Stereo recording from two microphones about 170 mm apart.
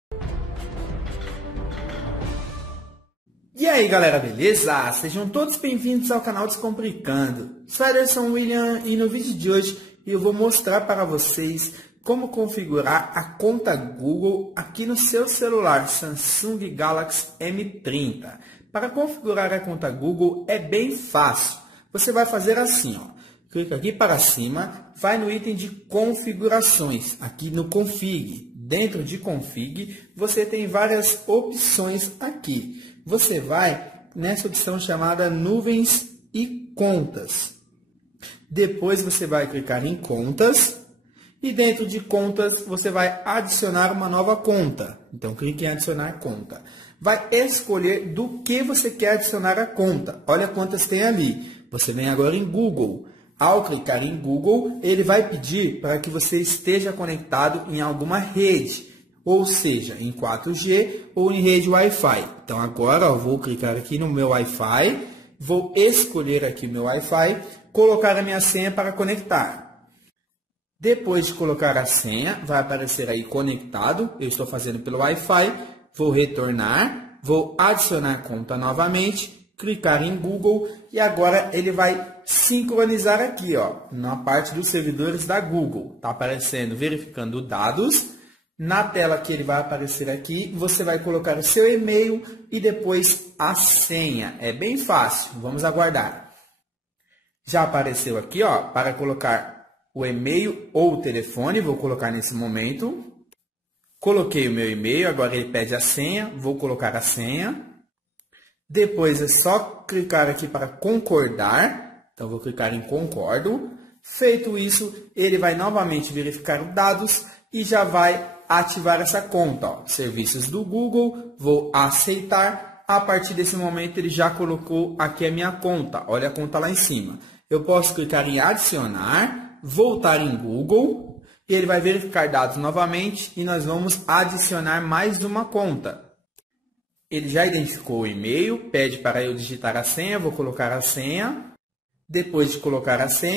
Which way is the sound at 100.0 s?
15° right (ahead or behind).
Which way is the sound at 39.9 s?
40° right (ahead or behind).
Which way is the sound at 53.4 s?
25° right (ahead or behind).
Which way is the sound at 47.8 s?
15° right (ahead or behind).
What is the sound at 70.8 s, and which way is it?
Speech, 20° right (ahead or behind).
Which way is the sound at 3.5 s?
15° right (ahead or behind).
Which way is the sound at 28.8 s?
15° right (ahead or behind).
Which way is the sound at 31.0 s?
30° right (ahead or behind).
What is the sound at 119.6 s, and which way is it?
Speech, 20° right (ahead or behind).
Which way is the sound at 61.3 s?
35° right (ahead or behind).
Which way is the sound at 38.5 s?
20° right (ahead or behind).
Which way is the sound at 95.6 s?
25° right (ahead or behind).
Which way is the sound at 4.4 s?
Centre (ahead or behind).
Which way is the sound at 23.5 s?
30° right (ahead or behind).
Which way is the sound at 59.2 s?
25° right (ahead or behind).